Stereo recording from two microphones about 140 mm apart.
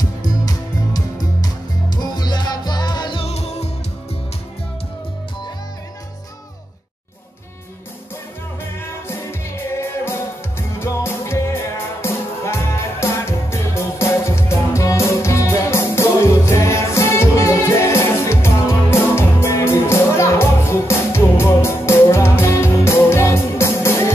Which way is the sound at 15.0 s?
20° left (ahead or behind).